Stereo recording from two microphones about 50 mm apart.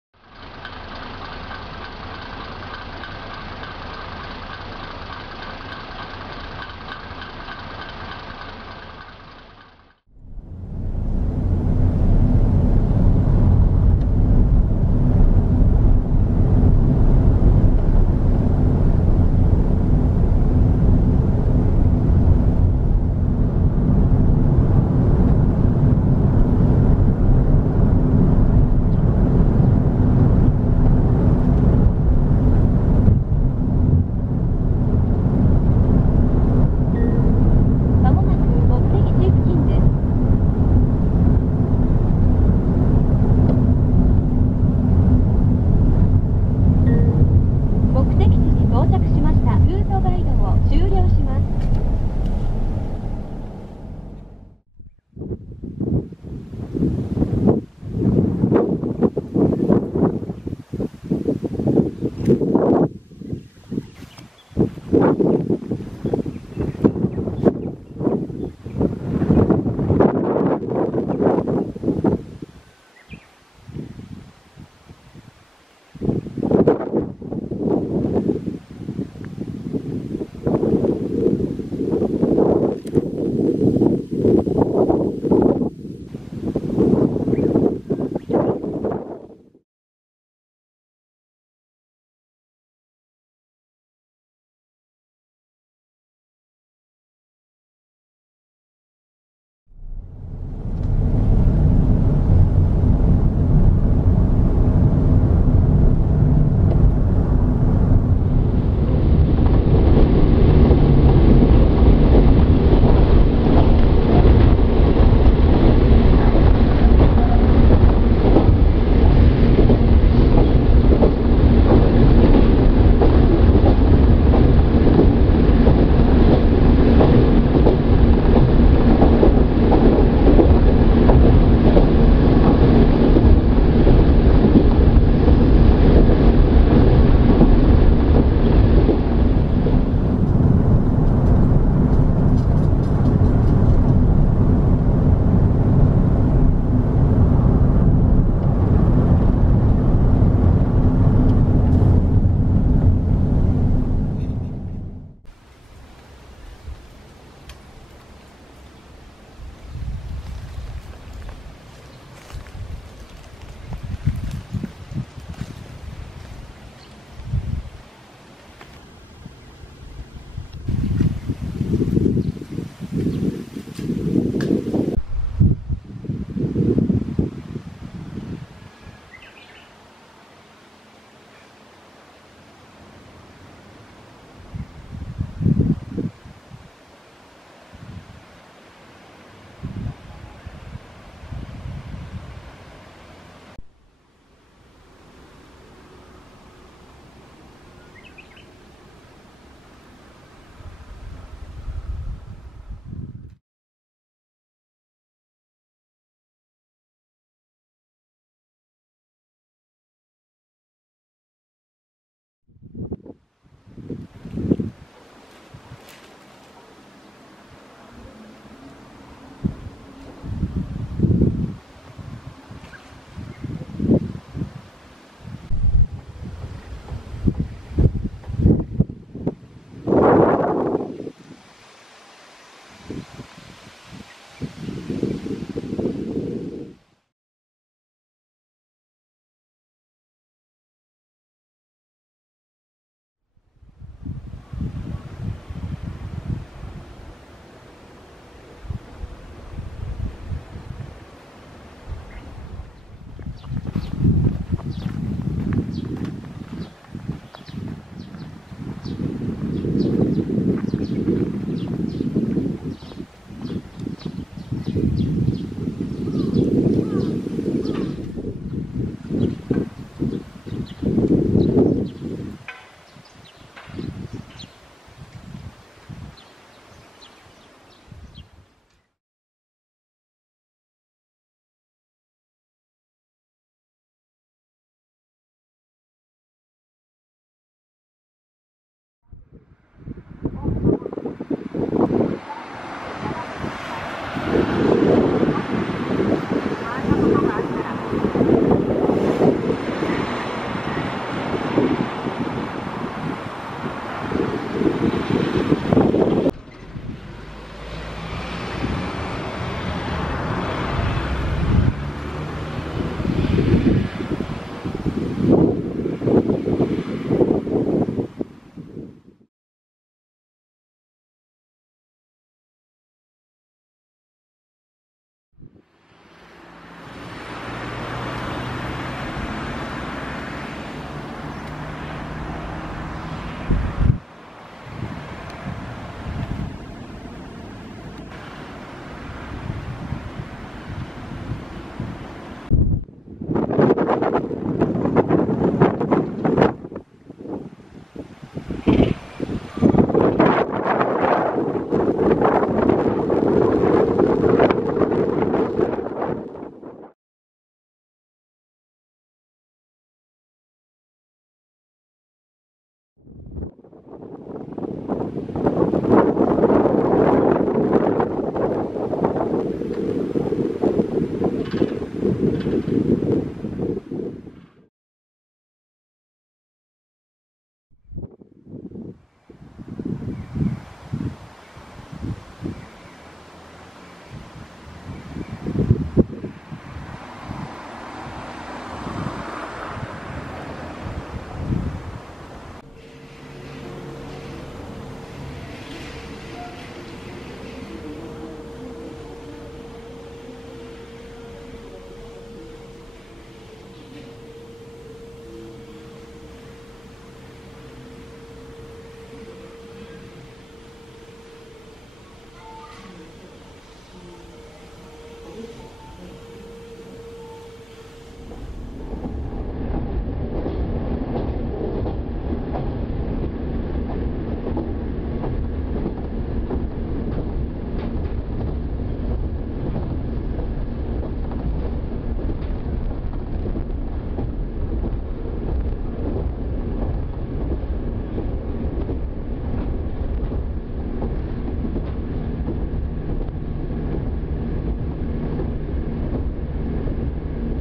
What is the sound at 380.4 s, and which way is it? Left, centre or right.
Rustling leaves, centre.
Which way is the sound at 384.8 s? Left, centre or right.
Centre.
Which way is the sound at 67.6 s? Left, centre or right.
Centre.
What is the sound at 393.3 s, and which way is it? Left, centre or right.
Vehicle, centre.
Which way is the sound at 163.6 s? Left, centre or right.
Centre.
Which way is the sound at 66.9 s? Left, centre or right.
Centre.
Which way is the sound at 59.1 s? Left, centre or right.
Centre.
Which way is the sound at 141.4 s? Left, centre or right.
Centre.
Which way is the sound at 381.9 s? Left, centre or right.
Centre.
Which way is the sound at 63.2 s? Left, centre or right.
Right.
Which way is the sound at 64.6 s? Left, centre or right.
Centre.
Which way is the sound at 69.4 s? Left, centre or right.
Centre.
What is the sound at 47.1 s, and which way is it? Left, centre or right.
Vehicle, centre.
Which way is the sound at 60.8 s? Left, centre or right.
Centre.